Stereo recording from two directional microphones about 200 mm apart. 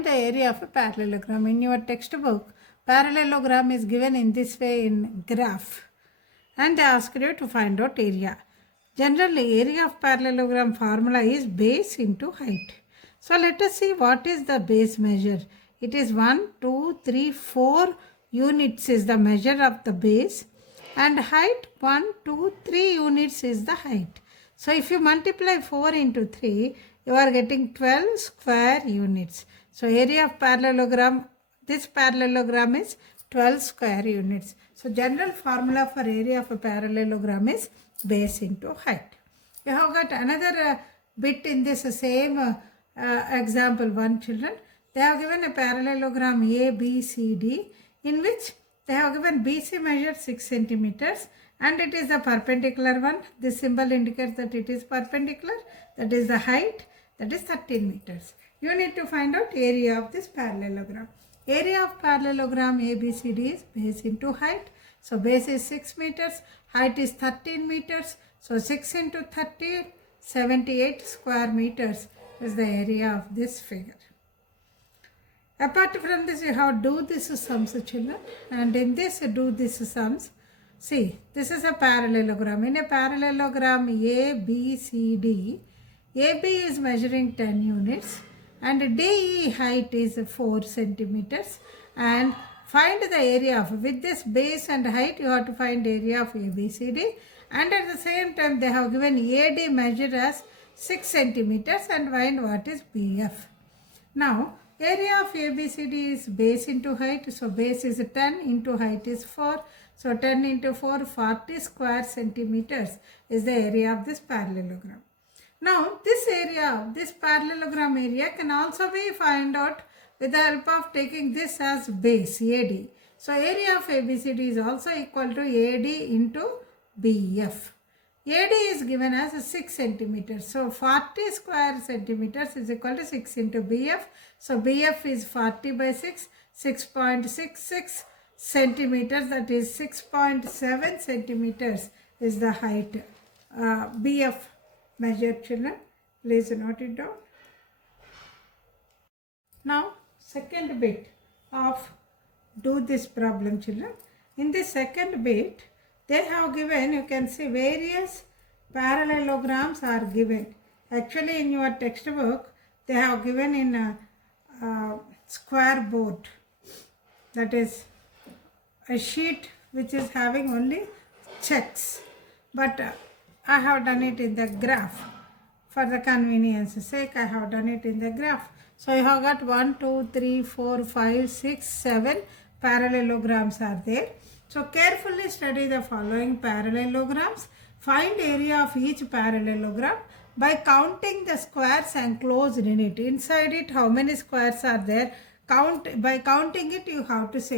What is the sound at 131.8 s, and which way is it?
A woman's voice, 60° left (ahead or behind).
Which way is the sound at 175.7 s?
60° left (ahead or behind).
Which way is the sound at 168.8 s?
60° left (ahead or behind).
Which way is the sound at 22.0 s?
60° left (ahead or behind).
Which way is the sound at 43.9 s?
60° left (ahead or behind).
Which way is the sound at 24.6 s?
60° left (ahead or behind).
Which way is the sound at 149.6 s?
60° left (ahead or behind).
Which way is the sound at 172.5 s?
60° left (ahead or behind).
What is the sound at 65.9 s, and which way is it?
A woman's voice, 60° left (ahead or behind).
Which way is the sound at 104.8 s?
60° left (ahead or behind).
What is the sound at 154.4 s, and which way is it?
A woman's voice, 60° left (ahead or behind).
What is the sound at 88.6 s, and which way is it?
Speech, 60° left (ahead or behind).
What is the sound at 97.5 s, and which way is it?
Speech, 60° left (ahead or behind).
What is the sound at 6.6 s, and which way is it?
Speech, 60° left (ahead or behind).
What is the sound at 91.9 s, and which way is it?
Speech, 60° left (ahead or behind).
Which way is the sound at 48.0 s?
60° left (ahead or behind).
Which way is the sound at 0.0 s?
60° left (ahead or behind).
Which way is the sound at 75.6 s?
60° left (ahead or behind).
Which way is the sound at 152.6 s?
60° left (ahead or behind).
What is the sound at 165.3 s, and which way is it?
Speech, 60° left (ahead or behind).